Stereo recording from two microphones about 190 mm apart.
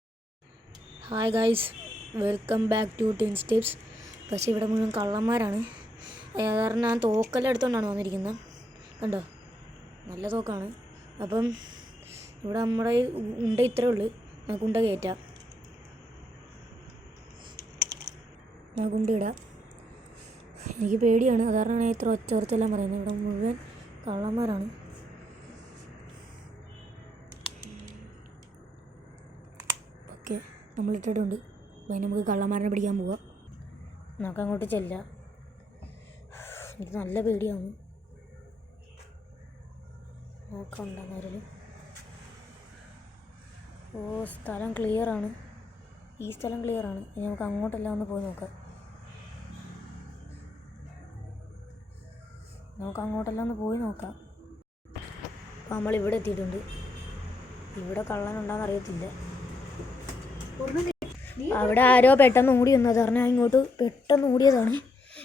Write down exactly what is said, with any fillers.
Hi guys, welcome back to ടിൻസ് tips. പക്ഷേ ഇവിടെ മുഴുവൻ കള്ളന്മാരാണ്. കാരണം ഞാൻ തോക്കെല്ലാം എടുത്തുകൊണ്ടാണ് വന്നിരിക്കുന്നത്. കണ്ടോ, നല്ല തോക്കാണ്. അപ്പം ഇവിടെ നമ്മുടെ ഉണ്ട ഇത്രേ ഉള്ളൂ. നമുക്ക് ഉണ്ട കയറ്റാം, നമുക്ക് ഉണ്ട ഇടാം. എനിക്ക് പേടിയാണ്, അതാരണം ഞാൻ ഇത്ര ഒച്ചോർത്തെല്ലാം പറയുന്നത്. ഇവിടെ മുഴുവൻ കള്ളന്മാരാണ്. ഓക്കെ, നമ്മളിട്ടിട്ടുണ്ട്. അപ്പം നമുക്ക് കള്ളന്മാരനെ പിടിക്കാൻ പോവാം. നമുക്ക് അങ്ങോട്ട് ചെല്ലാം. എനിക്ക് നല്ല പേടിയാണ്. നോക്കാം ഉണ്ടാകുന്നവരിൽ. ഓ, സ്ഥലം ക്ലിയറാണ്. ഈ സ്ഥലം ക്ലിയറാണ്. ഇനി നമുക്ക് അങ്ങോട്ടെല്ലാം ഒന്ന് പോയി നോക്കാം. നമുക്ക് അങ്ങോട്ടെല്ലാം ഒന്ന് പോയി നോക്കാം. അപ്പോൾ നമ്മളിവിടെ എത്തിയിട്ടുണ്ട്. ഇവിടെ കള്ളനുണ്ടാകുന്ന അറിയത്തില്ല. അവിടെ ആരോ പെട്ടെന്ന് ഓടി വന്നത്. പറഞ്ഞാൽ ഇങ്ങോട്ട് പെട്ടെന്ന് ഓടിയതാണ്.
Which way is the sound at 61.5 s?
10° left (ahead or behind).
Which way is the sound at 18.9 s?
40° right (ahead or behind).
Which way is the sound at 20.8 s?
40° right (ahead or behind).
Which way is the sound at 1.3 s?
30° right (ahead or behind).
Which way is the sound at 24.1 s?
25° right (ahead or behind).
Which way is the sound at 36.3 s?
10° left (ahead or behind).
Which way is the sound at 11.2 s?
25° right (ahead or behind).